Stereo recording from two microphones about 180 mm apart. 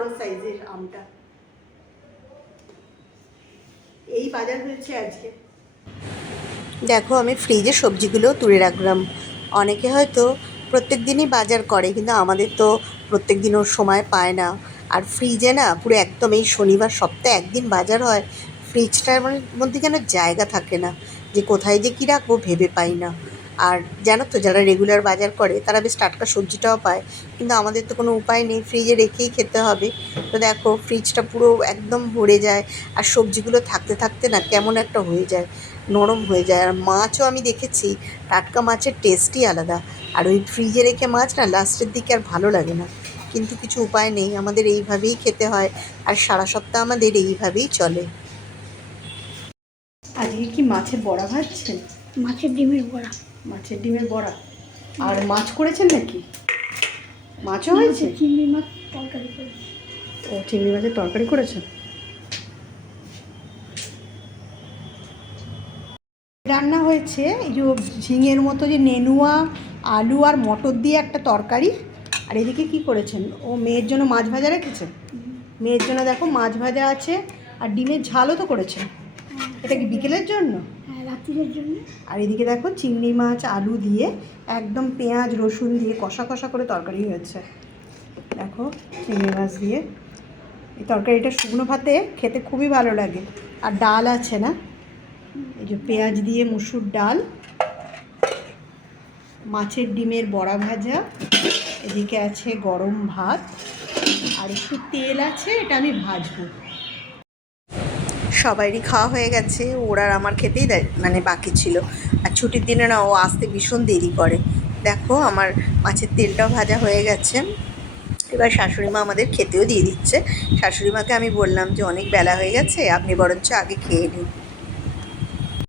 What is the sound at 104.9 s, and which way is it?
A woman's voice, 35° left (ahead or behind).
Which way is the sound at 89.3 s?
15° left (ahead or behind).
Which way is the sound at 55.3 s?
15° left (ahead or behind).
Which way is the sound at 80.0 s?
25° left (ahead or behind).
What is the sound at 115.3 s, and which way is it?
Speech, centre (ahead or behind).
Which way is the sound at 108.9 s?
5° right (ahead or behind).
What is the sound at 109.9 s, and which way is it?
Speech, 5° right (ahead or behind).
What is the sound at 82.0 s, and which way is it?
A woman's voice, 20° left (ahead or behind).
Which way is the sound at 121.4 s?
5° right (ahead or behind).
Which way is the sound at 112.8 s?
10° right (ahead or behind).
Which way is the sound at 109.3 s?
20° left (ahead or behind).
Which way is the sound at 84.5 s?
15° left (ahead or behind).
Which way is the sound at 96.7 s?
25° left (ahead or behind).